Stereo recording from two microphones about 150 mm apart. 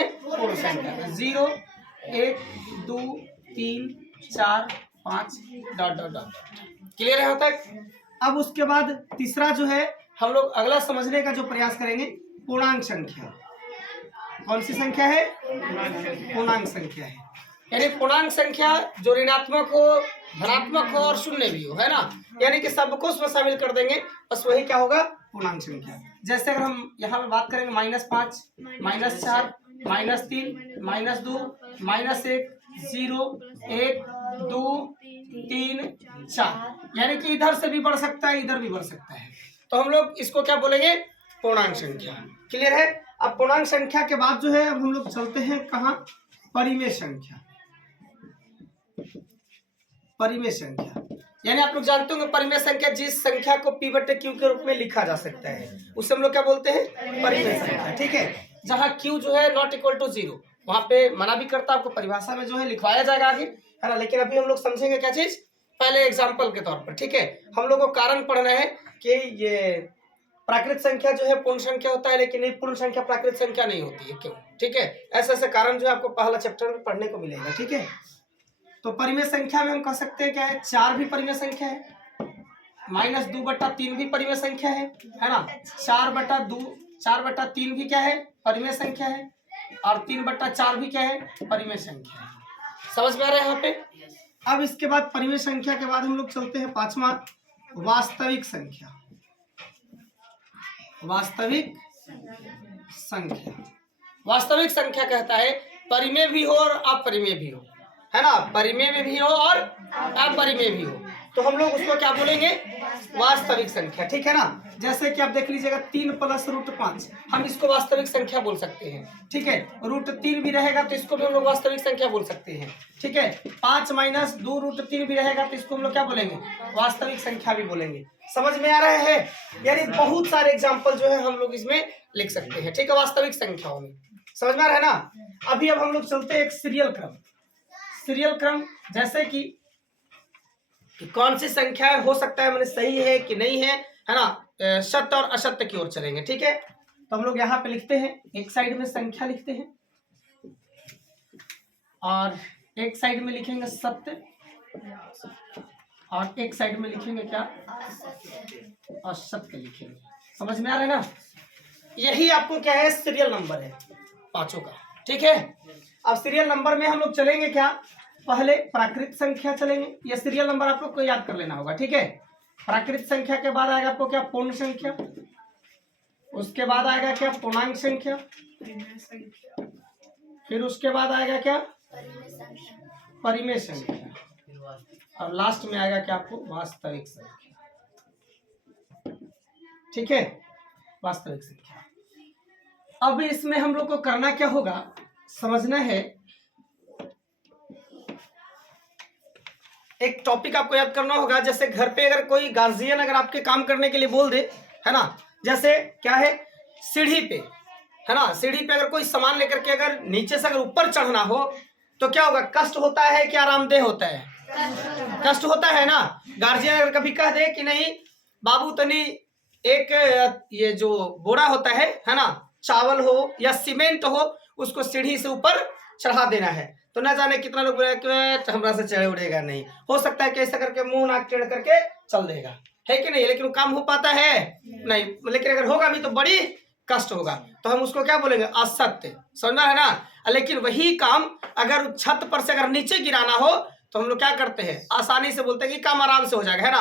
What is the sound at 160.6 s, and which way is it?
Speech, centre (ahead or behind).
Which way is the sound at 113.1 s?
30° left (ahead or behind).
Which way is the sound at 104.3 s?
30° left (ahead or behind).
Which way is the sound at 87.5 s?
20° left (ahead or behind).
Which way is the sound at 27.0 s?
25° left (ahead or behind).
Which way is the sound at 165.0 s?
40° left (ahead or behind).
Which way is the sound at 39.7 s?
30° left (ahead or behind).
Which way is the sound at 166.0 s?
25° left (ahead or behind).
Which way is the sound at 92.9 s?
30° left (ahead or behind).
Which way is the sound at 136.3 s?
5° left (ahead or behind).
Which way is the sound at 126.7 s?
15° left (ahead or behind).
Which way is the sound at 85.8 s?
20° left (ahead or behind).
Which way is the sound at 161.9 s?
25° left (ahead or behind).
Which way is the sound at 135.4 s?
25° left (ahead or behind).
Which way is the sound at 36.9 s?
15° left (ahead or behind).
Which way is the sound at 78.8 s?
25° left (ahead or behind).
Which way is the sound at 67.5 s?
30° left (ahead or behind).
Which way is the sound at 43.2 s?
20° left (ahead or behind).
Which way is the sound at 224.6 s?
5° left (ahead or behind).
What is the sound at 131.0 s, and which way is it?
A woman's voice, 35° left (ahead or behind).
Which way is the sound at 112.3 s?
35° left (ahead or behind).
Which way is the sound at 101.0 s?
30° left (ahead or behind).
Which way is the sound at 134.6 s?
25° left (ahead or behind).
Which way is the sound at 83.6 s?
20° left (ahead or behind).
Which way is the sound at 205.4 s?
15° left (ahead or behind).